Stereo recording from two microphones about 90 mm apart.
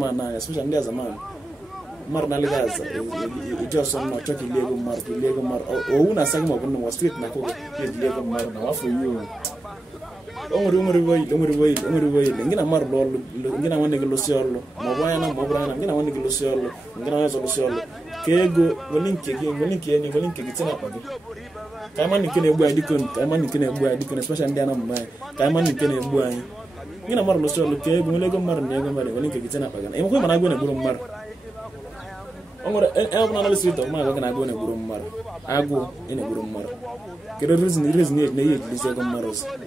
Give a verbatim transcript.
Mana especially ndia zamani mar naligaza ijoso no choki lego mar lego mar o una sagmo bunu wa street na ko lego mar na wa for you omuri omuri boy omuri boy omuri boy ngina mar lol ngina wonde gelo siolo mo boyana mo brana ngina wonde gelo siolo ngina wa zo siolo kego wolinke ke wolinke ni wolinke kitina pa kama nikene ebu adikon kama nikene ebu adikon especially ndia na mbaye kama nikene ebu anyi ngina mar lo siolo kego lego mar nego mar wolinke kitina pa gana imo ko mana gona buru mar Ongora e na street of my wagon ago na buru mar ago ina buru mar kero reason reason ne ne yek lise ko maros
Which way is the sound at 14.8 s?
Centre (ahead or behind).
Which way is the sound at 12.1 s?
15° right (ahead or behind).